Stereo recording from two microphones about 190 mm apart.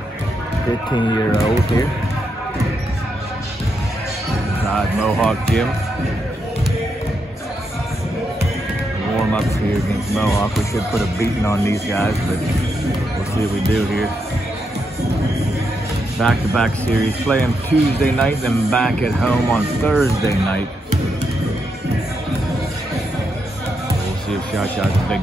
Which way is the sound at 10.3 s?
15° left (ahead or behind).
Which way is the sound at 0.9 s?
20° left (ahead or behind).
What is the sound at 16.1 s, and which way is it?
Speech, centre (ahead or behind).